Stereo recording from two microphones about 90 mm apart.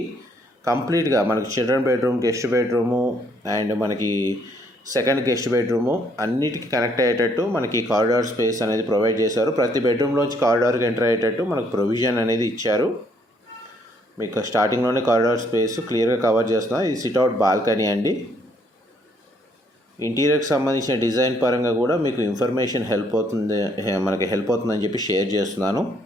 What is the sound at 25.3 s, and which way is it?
Speech, 40° right (ahead or behind).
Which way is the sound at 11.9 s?
30° right (ahead or behind).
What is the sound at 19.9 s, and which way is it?
Speech, 40° left (ahead or behind).